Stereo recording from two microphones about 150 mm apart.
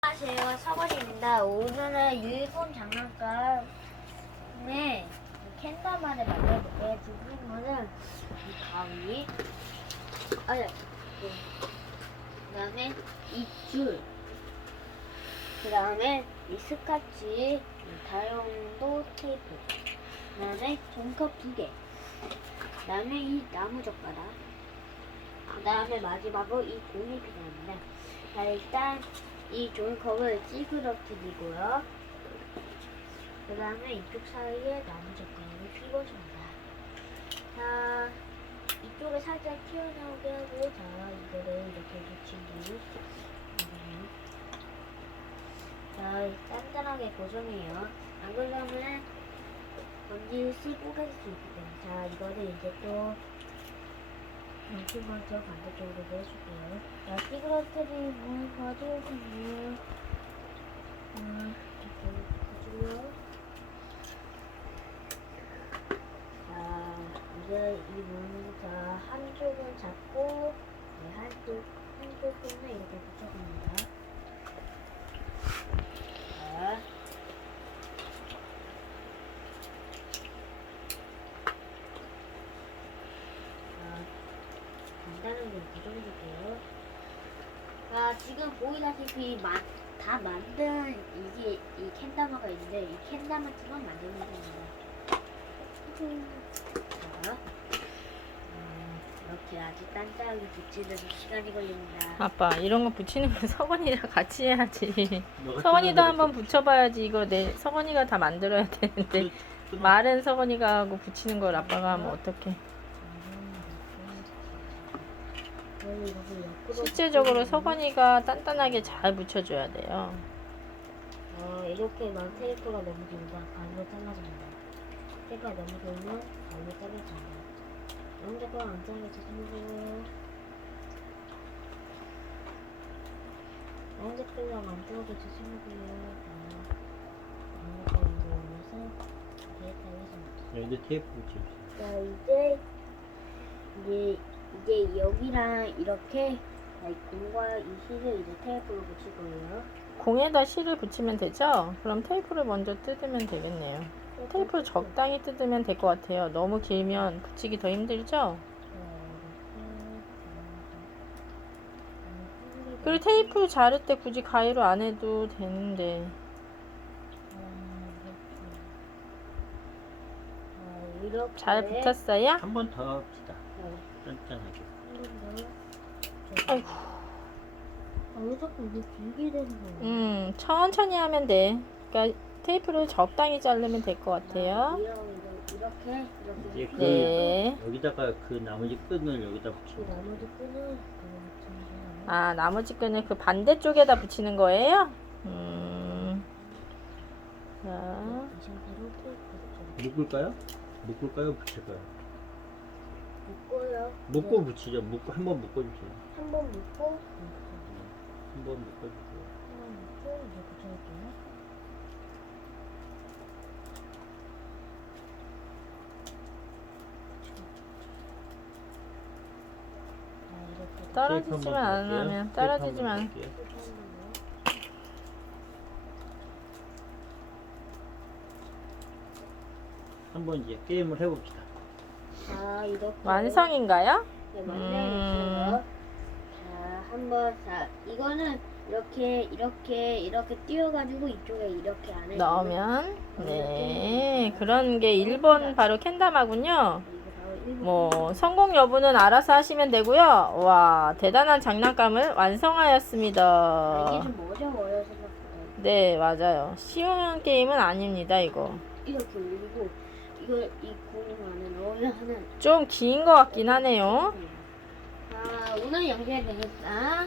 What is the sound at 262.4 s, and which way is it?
A woman's voice, 15° right (ahead or behind).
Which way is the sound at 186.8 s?
15° left (ahead or behind).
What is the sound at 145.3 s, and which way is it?
Speech, 50° right (ahead or behind).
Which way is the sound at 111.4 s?
15° right (ahead or behind).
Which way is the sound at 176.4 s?
15° right (ahead or behind).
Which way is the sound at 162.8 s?
10° right (ahead or behind).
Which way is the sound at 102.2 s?
Centre (ahead or behind).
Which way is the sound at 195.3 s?
15° right (ahead or behind).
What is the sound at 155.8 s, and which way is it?
Speech, 15° right (ahead or behind).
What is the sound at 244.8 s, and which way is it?
A woman's voice, 10° right (ahead or behind).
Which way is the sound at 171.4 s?
10° right (ahead or behind).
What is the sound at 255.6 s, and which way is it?
A woman's voice, 15° right (ahead or behind).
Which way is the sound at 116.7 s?
10° right (ahead or behind).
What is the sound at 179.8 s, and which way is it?
Speech, 15° right (ahead or behind).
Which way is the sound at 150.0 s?
20° right (ahead or behind).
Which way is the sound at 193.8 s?
15° right (ahead or behind).